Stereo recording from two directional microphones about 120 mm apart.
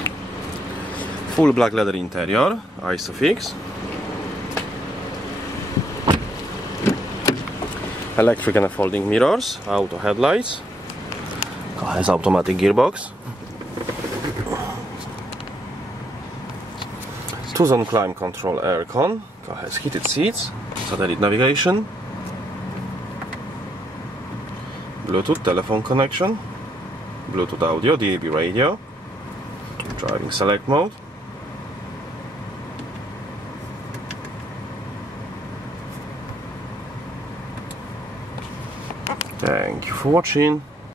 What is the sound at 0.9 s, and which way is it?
Speech, 10° left (ahead or behind).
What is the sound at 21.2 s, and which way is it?
Speech, 35° right (ahead or behind).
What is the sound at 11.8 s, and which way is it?
Speech, 10° right (ahead or behind).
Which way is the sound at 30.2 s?
40° right (ahead or behind).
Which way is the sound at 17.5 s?
25° right (ahead or behind).